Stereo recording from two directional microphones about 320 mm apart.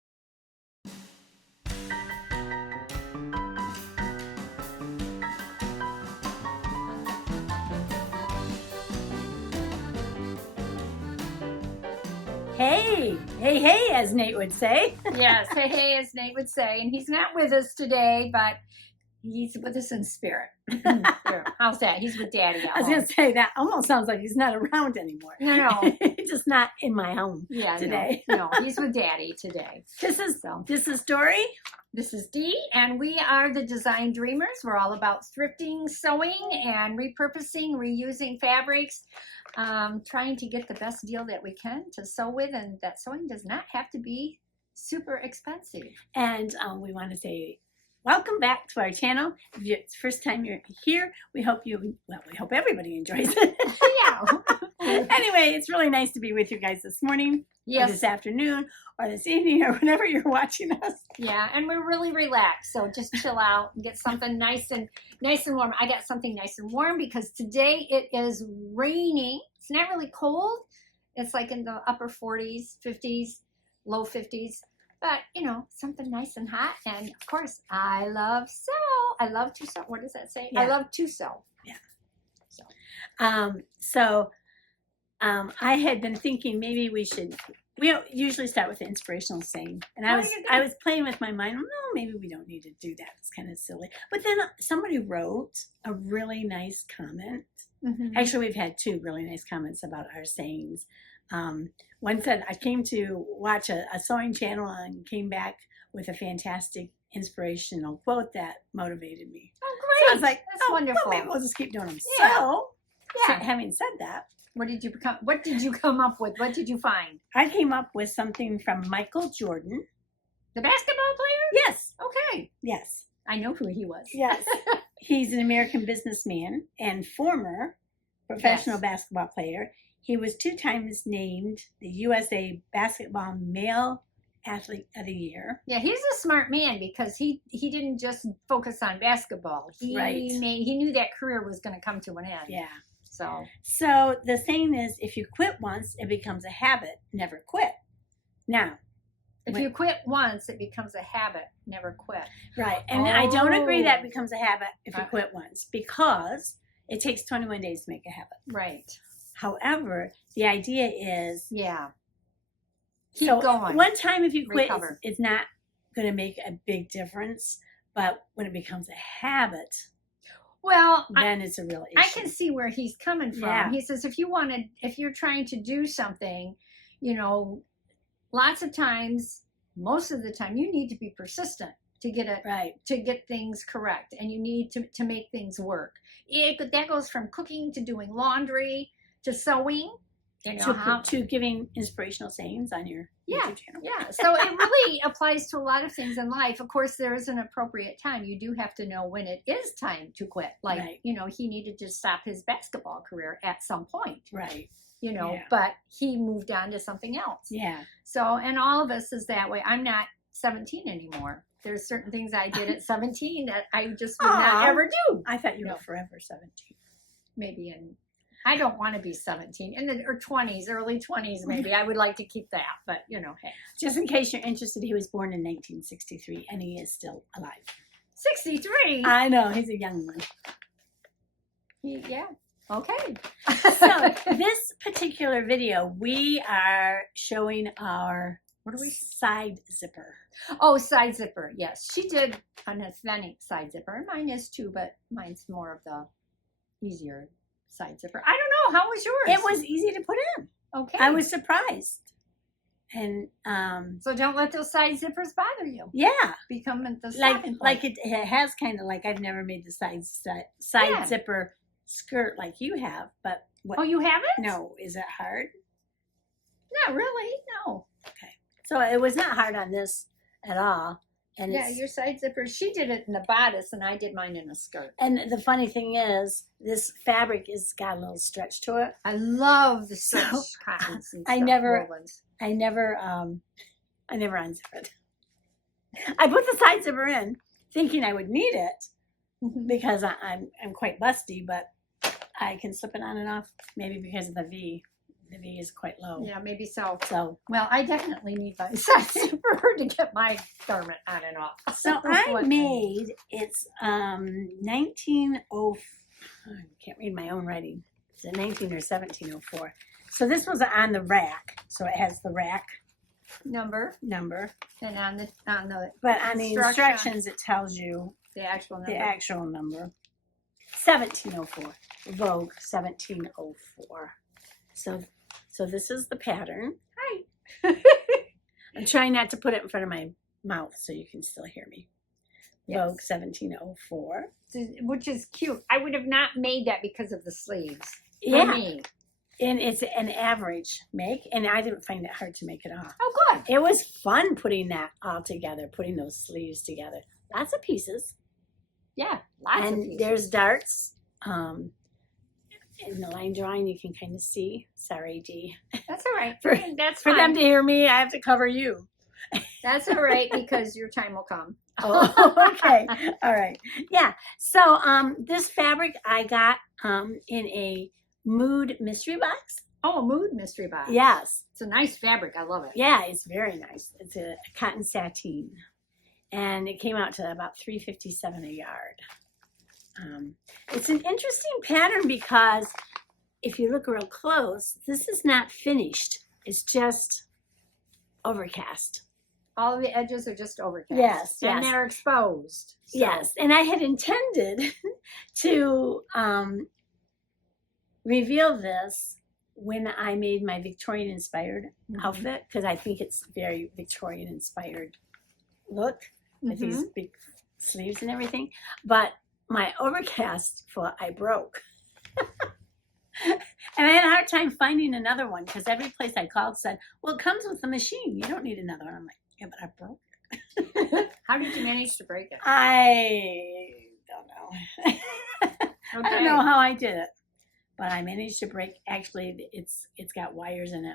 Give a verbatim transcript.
Hey, hey, hey, as Nate would say. Yes, hey, hey, as Nate would say. And he's not with us today, but he's with us in spirit. How's that? He's with Daddy. I was going to say, that almost sounds like he's not around anymore. No, no. Just not in my home yeah, today. No, no, he's with Daddy today. This is, so. this is Dory. This is Dee, and we are the Design Dreamers. We're all about thrifting, sewing, and repurposing, reusing fabrics, um, trying to get the best deal that we can to sew with, and that sewing does not have to be super expensive. And um, we want to say welcome back to our channel. If it's the first time you're here, we hope you, well, we hope everybody enjoys it. Yeah. Anyway, it's really nice to be with you guys this morning. Yes. Or this afternoon, or this evening, or whenever you're watching us. Yeah, and we're really relaxed, so just chill out and get something nice and nice and warm. I got something nice and warm because today it is raining. It's not really cold. It's like in the upper forties, fifties, low fifties. But, you know, something nice and hot. And, of course, I love sew. I love to sew. What does that say? Yeah. I love to sew. Yeah. So, um, so um, I had been thinking maybe we should, we usually start with the inspirational saying. And I was I was playing with my mind. No, maybe we don't need to do that. It's kind of silly. But then somebody wrote a really nice comment. Mm-hmm. Actually, we've had two really nice comments about our sayings. Um, one said, I came to watch a, a sewing channel and came back with a fantastic inspirational quote that motivated me. Oh, great. So I was like, that's oh, wonderful. Well, maybe we'll just keep doing them. Yeah. So, yeah. so, having said that, what did you become, what did you come up with? What did you find? I came up with something from Michael Jordan. The basketball player? Yes. Okay. Yes. I know who he was. Yes. He's an American businessman and former professional yes. basketball player. He was two times named the U S A Basketball Male Athlete of the Year. Yeah, he's a smart man because he, he didn't just focus on basketball. He right. made, he knew that career was going to come to an end. Yeah. So. so the saying is, if you quit once, it becomes a habit. Never quit. Now. If when, you quit once, it becomes a habit. Never quit. Right. And oh. I don't agree that becomes a habit if you quit once because it takes twenty-one days to make a habit. Right. However, the idea is, yeah, keep so going. One time if you quit, it's, it's not going to make a big difference. But when it becomes a habit, well, then I, it's a real issue. I can see where he's coming from. Yeah. He says, if you want to, if you're trying to do something, you know, lots of times, most of the time, you need to be persistent to get it right, to get things correct, and you need to to make things work. It that goes from cooking to doing laundry. To sewing, you know, to, how, to giving inspirational sayings on your yeah, YouTube channel. Yeah, so it really applies to a lot of things in life. Of course, there is an appropriate time. You do have to know when it is time to quit. Like, right. you know, he needed to stop his basketball career at some point. Right. You know, yeah. but he moved on to something else. Yeah. So, and all of us is that way. I'm not seventeen anymore. There's certain things I did at seventeen that I just would Aww. not ever do. I thought you no. were forever seventeen. Maybe in... I don't want to be seventeen, in the or twenties, early twenties maybe. I would like to keep that, but you know, hey. Just in case you're interested, he was born in nineteen sixty-three, and he is still alive. sixty-three? I know, he's a young one. Yeah. Okay. So this particular video, we are showing our, what are we? Side zipper. Oh, side zipper. Yes. She did an authentic side zipper. And mine is too, but mine's more of the easier side zipper. I don't know. How was yours? It was easy to put in. Okay. I was surprised. And um, so don't let those side zippers bother you. Yeah. Become the like like it, it has kind of like I've never made the side side, side yeah. zipper skirt like you have, but what, oh, you haven't? No, is it hard? Not really. No. Okay. So it was not hard on this at all. And yeah, your side zippers. She did it in a bodice, and I did mine in a skirt. And the funny thing is, this fabric has got a little stretch to it. I love the stretch so, cottons and I stuff, never, wovens. I never, um, I never unzip it. I put the side zipper in, thinking I would need it mm-hmm. because I, I'm I'm quite busty, but I can slip it on and off. Maybe because of the V. The V is quite low. Yeah, maybe so. So, well, I definitely need my side zipper to get my garment on and off. So I made, it's um nineteen oh, I can't read my own writing. Is it nineteen or seventeen oh four? So this was on the rack. So it has the rack number, number, and on the on the but on the instructions it tells you the actual number. The actual number. seventeen oh four. Vogue seventeen oh four. So. So this is the pattern. Hi. I'm trying not to put it in front of my mouth so you can still hear me. Yes. Vogue seventeen oh four. Which is cute. I would have not made that because of the sleeves. Yeah. Me. And it's an average make, and I didn't find it hard to make it all. Oh, good. It was fun putting that all together, putting those sleeves together. Lots of pieces. Yeah, lots and of pieces. And there's darts. Um, In the line drawing, you can kind of see. Sorry, Dee. That's all right. For, That's for them to hear me, I have to cover you. That's all right, because your time will come. Oh, okay. All right. Yeah. So um, this fabric I got um, in a Mood mystery box. Oh, a Mood mystery box. Yes. It's a nice fabric. I love it. Yeah, it's very nice. It's a cotton sateen. And it came out to about three fifty-seven a yard. Um, it's an interesting pattern because if you look real close, this is not finished. It's just overcast. All of the edges are just overcast. Yes, and yes. they're exposed. So. Yes, and I had intended to um, reveal this when I made my Victorian-inspired mm-hmm. outfit because I think it's very Victorian-inspired look with mm-hmm. these big sleeves and everything. But my overcast foot I broke. And I had a hard time finding another one because every place I called said, well, it comes with the machine. You don't need another one. I'm like, yeah, but I broke it. How did you manage to break it? I don't know. Okay. I don't know how I did it. But I managed to break, actually, it's it's got wires in it.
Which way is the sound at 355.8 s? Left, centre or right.
Centre.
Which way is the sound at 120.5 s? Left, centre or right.
Centre.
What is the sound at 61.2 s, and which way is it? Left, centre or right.
A woman's voice, centre.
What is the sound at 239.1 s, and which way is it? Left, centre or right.
Speech, centre.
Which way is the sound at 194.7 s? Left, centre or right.
Centre.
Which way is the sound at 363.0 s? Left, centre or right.
Centre.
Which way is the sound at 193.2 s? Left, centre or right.
Centre.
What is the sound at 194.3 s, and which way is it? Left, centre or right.
Speech, centre.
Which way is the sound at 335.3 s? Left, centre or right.
Centre.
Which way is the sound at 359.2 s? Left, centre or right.
Centre.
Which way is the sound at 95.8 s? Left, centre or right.
Centre.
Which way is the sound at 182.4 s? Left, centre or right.
Centre.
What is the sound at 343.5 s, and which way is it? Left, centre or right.
Speech, centre.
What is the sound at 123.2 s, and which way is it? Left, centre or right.
A woman's voice, centre.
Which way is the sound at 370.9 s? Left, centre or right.
Centre.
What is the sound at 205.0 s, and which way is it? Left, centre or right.
Speech, centre.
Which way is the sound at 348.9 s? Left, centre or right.
Centre.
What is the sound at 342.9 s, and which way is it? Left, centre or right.
Speech, centre.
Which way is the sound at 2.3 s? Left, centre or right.
Centre.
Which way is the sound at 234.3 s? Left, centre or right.
Centre.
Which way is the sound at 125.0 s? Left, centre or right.
Centre.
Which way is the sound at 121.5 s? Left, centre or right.
Centre.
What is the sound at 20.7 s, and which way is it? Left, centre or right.
A woman's voice, centre.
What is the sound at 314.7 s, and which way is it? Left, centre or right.
Speech, centre.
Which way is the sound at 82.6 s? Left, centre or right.
Centre.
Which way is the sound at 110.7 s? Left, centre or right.
Centre.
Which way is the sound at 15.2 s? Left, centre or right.
Centre.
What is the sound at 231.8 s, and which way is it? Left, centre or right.
A woman's voice, centre.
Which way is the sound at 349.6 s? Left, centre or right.
Centre.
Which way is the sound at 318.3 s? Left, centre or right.
Centre.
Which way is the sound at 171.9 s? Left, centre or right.
Centre.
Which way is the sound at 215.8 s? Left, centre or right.
Centre.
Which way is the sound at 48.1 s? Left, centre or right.
Centre.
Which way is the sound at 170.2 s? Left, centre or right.
Centre.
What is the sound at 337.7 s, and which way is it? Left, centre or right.
Speech, centre.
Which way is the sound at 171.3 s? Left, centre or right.
Centre.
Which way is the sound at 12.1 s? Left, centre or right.
Centre.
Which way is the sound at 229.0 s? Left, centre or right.
Centre.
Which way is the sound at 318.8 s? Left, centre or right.
Centre.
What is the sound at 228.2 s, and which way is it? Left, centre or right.
A woman's voice, centre.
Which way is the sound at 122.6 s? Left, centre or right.
Centre.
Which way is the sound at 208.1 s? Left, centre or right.
Centre.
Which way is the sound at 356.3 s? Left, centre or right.
Centre.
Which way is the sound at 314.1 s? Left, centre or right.
Centre.